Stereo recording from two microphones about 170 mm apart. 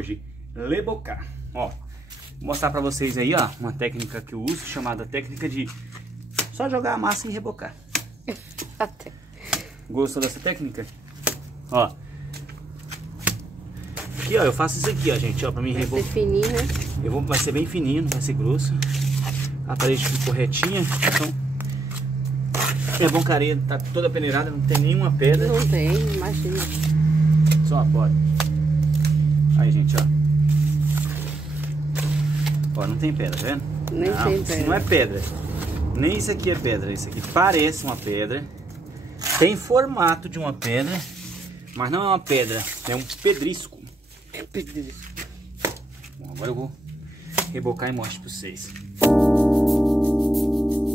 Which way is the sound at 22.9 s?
10° right (ahead or behind).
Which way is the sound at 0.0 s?
10° right (ahead or behind).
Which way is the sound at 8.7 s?
5° right (ahead or behind).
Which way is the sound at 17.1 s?
5° right (ahead or behind).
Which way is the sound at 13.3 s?
10° right (ahead or behind).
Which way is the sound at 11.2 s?
15° right (ahead or behind).